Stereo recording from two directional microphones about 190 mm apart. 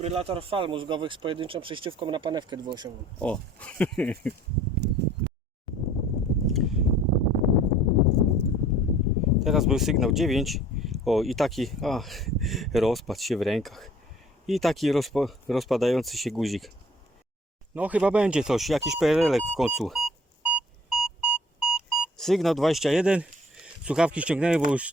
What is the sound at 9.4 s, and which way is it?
Speech, centre (ahead or behind).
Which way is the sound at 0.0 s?
35° right (ahead or behind).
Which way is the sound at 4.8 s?
60° right (ahead or behind).